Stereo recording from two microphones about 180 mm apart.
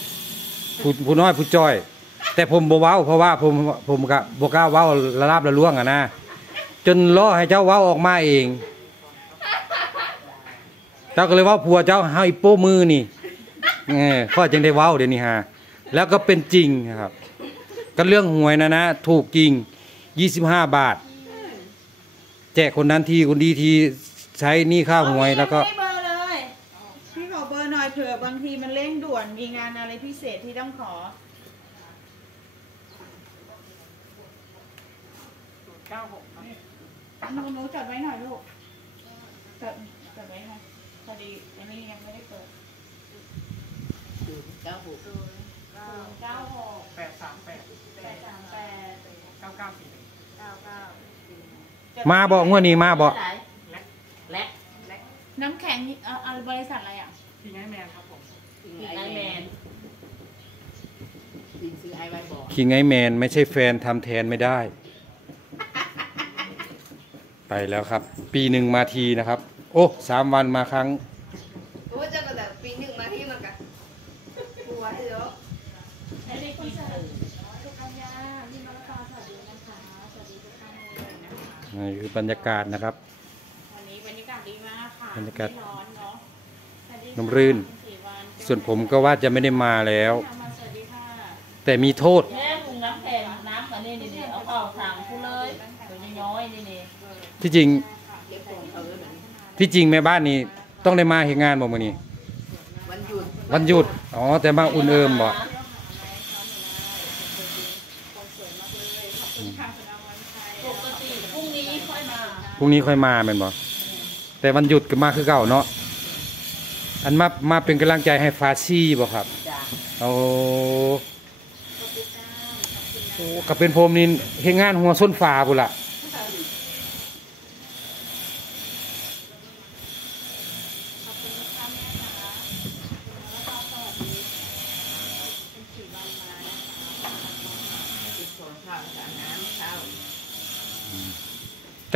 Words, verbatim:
ผู้ผู้น้อยผู้จ้อยแต่ผมบ่เว้าเพราะว่าผมผมก็บ่กล้าเว้าละลาบละล่วงอ่ะนะจนล้อให้เจ้าเว้าออกมาเองเจ้าก็เลยเว้าผัวเจ้าเฮาอีโป้มือนี่เออข้อจึงได้เว้าเดี๋ยวนี้ฮะแล้วก็เป็นจริงนะครับก็เรื่องหวยนะนะถูกจริงยี่สิบห้าบาทแจกคนนั้นทีคนดีทีใช้นี่ค่าหวยแล้วก็เบอร์เลยพี่ขอเบอร์หน่อยเผื่อบางทีมันเร่งด่วนมีงานอะไรพิเศษที่ต้องขอเก้าหกหนูหนูจดไว้หน่อยลูกจดจดไว้หน่อยพอดีอันนี้ยังไม่ได้เปิดเก้าหกเก้าหกแปดสามแปดแปดสามแปดเก้าเก้าสี่เก้าเก้ามาบอกงวดนี้มาบอกแล็กน้ำแข็งเอาบริษัทอะไรอ่ะพิงไอแมนครับผมพิงไอแมนพิงซื้อไอไวบอกพิงไอแมนไม่ใช่แฟนทำแทนไม่ได้ไปแล้วครับปีหนึ่งมาทีนะครับโอ้สามวันมาครั้งโอ้จะก็แบบปีหนึ่งมาทีมันกันหัวเยอะไอ้เด็กที่เสิร์ฟทุกอัญญาพี่มรดาสวัสดีนะคะสวัสดีทุกท่านเลยนะคะนี่คือบรรยากาศนะครับวันนี้บรรยากาศดีมากค่ะบรรยากาศร้อนเนาะน้ำรื่นส่วนผมก็ว่าจะไม่ได้มาแล้วแต่มีโทษแม่ถุงน้ำแข็งน้ำกันนี่นี่เอาเข้าถังกูเลยตัวน้อยนี่นี่ที่จริงที่จริงแม่บ้านนี่ต้องได้มาเห็นงานบ่มื้อนี้วันหยุดวันหยุดอ๋อแต่มาอุ่นเอิมบ่ปกติพรุ่งนี้ค่อยมาพรุ่งนี้ค่อยมาแม่นบ่แต่วันหยุดก็มาคือเก่าเนาะอันมามาเป็นกำลังใจให้ฟาซี่บ่ครับโอ้ก็เป็นผมนี่เฮ็ดงานหัวส้นฟ้าพุ่นล่ะ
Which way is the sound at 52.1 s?
10° right (ahead or behind).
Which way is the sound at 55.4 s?
45° right (ahead or behind).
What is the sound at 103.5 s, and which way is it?
A man's voice, 5° right (ahead or behind).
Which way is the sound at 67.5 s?
Centre (ahead or behind).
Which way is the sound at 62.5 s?
10° right (ahead or behind).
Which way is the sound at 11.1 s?
10° right (ahead or behind).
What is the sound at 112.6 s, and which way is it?
Speech, 10° right (ahead or behind).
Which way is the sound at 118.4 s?
5° right (ahead or behind).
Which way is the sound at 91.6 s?
5° right (ahead or behind).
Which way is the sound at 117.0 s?
10° right (ahead or behind).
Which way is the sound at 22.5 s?
Centre (ahead or behind).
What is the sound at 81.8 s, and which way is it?
Speech, 10° right (ahead or behind).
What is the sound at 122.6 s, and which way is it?
Hiss, 10° right (ahead or behind).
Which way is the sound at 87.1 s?
5° right (ahead or behind).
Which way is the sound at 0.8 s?
5° right (ahead or behind).